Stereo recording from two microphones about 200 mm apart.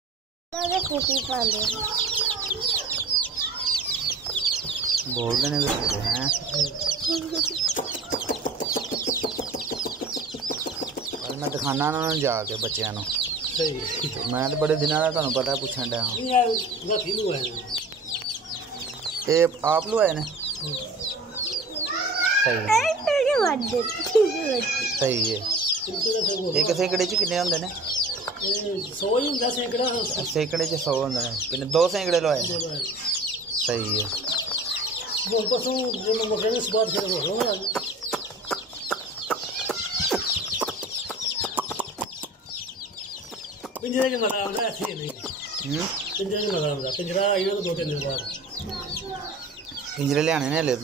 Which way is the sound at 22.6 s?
Centre (ahead or behind).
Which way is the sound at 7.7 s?
45° left (ahead or behind).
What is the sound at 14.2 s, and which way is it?
Speech, 10° right (ahead or behind).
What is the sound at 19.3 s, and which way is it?
Speech, 15° right (ahead or behind).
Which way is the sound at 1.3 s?
5° right (ahead or behind).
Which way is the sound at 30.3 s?
Centre (ahead or behind).